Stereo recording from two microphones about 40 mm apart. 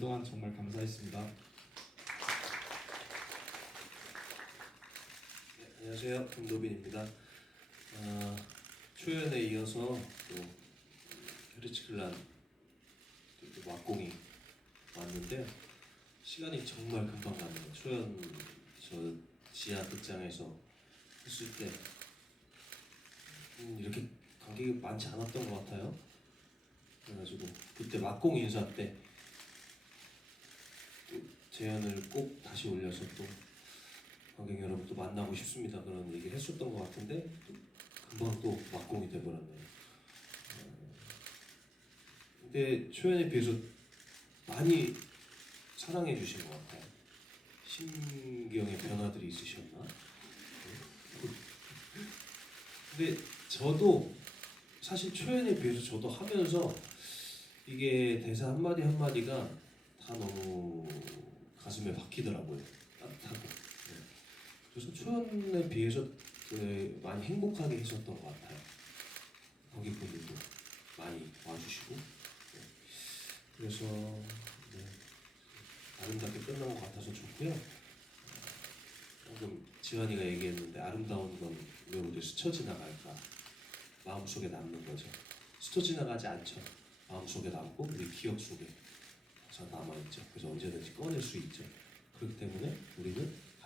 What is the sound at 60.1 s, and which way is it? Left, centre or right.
Speech, left.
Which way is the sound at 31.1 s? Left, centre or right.
Centre.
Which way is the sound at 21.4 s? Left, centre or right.
Left.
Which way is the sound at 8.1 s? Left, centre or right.
Centre.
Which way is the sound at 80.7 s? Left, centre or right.
Centre.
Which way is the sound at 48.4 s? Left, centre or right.
Centre.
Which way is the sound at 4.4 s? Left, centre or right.
Centre.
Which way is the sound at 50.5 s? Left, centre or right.
Centre.